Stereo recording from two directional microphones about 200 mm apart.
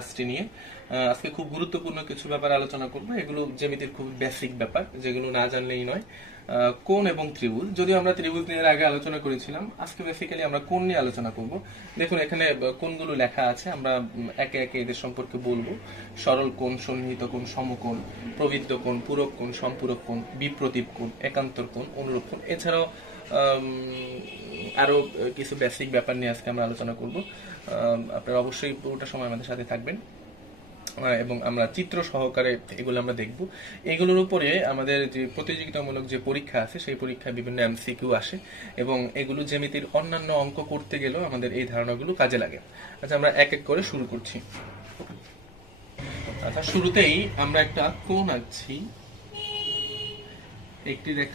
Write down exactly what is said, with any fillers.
ক্লাসটি নিয়ে আজকে খুব গুরুত্বপূর্ণ কিছু ব্যাপার আলোচনা করব। এগুলো জ্যামিতির খুব বেসিক ব্যাপার, যেগুলো না জানলেই নয়। কোণ এবং ত্রিভুজ, যদিও আমরা ত্রিভুজ নিয়ে আগে আলোচনা করেছিলাম, আজকে বেসিক্যালি আমরা কোণ নিয়ে আলোচনা করব। দেখুন এখানে কোণগুলো লেখা আছে, আমরা একে একে এদের সম্পর্কে বলবো। সরল কোণ, সন্নিহিত কোণ, সমকোণ, প্রবৃত্ত কোণ, পূরক কোণ, সম্পূরক কোণ, বিপ্রতীপ কোণ, একান্তর কোণ, অনুরূপ কোণ। এছাড়াও আরো কিছু বেসিক ব্যাপার নিয়ে আজকে আমরা আলোচনা করব। আপনারা অবশ্যই পুরোটা সময় আমাদের সাথে থাকবেন এবং আমরা চিত্র সহকারে এগুলো আমরা দেখব। এগুলোর উপরে আমাদের যে প্রতিযোগিতামূলক যে পরীক্ষা আছে, সেই পরীক্ষায় বিভিন্ন এমসিকিউ আসে এবং এগুলো জ্যামিতির অন্যান্য অঙ্ক করতে গেলেও আমাদের এই ধারণাগুলো কাজে লাগে। আচ্ছা, আমরা এক এক করে শুরু করছি। আচ্ছা, শুরুতেই আমরা একটা কোণ আঁকছি, একটি রেখা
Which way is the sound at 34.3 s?
65° right (ahead or behind).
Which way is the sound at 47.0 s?
40° right (ahead or behind).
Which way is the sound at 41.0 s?
40° right (ahead or behind).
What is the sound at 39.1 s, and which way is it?
Speech, 70° right (ahead or behind).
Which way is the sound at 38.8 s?
45° right (ahead or behind).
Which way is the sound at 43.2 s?
80° right.